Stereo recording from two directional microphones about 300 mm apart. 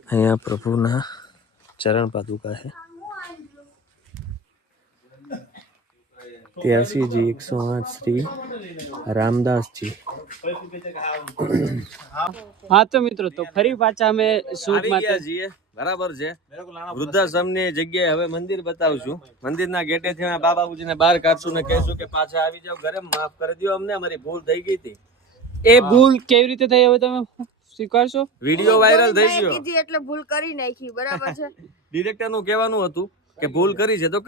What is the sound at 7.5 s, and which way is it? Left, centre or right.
Speech, right.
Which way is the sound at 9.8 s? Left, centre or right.
Left.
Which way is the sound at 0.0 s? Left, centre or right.
Centre.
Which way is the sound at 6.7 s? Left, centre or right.
Centre.